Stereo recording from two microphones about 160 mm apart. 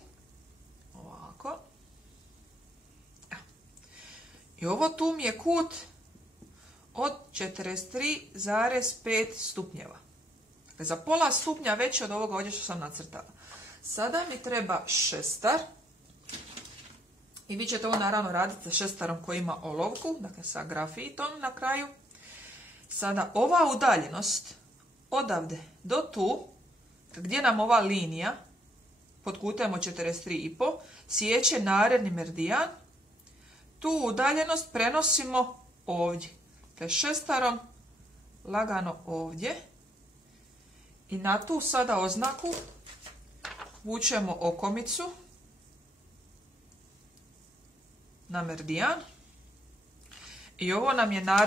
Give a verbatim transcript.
Ovako. I ovo tu mi je kut od četrdeset tri zarez pet stupnjeva. Dakle, za pola stupnja veće od ovoga ovdje što sam nacrtala. Sada mi treba šestar. I vi ćete ovo naravno raditi sa šestarom koji ima olovku, dakle sa grafitom na kraju. Sada ova udaljenost odavde do tu, gdje nam ova linija pod kutem od četrdeset tri i pol sjeće naredni meridijan, tu udaljenost prenosimo ovdje. Dakle, šestarom lagano ovdje i na tu sada oznaku vučemo okomicu na meridijan i ovo nam je naredni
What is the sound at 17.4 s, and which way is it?
Speech, 25° right (ahead or behind).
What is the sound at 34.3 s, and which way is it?
Speech, 5° right (ahead or behind).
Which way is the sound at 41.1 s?
15° right (ahead or behind).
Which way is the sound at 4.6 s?
5° right (ahead or behind).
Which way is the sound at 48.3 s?
5° right (ahead or behind).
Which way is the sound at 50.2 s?
Centre (ahead or behind).